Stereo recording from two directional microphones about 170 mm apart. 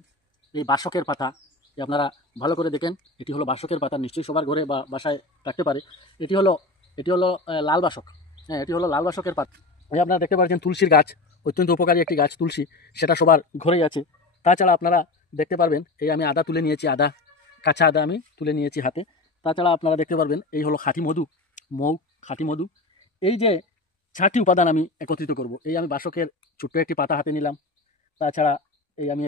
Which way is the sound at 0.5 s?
25° left (ahead or behind).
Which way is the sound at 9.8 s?
45° left (ahead or behind).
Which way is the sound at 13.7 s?
30° left (ahead or behind).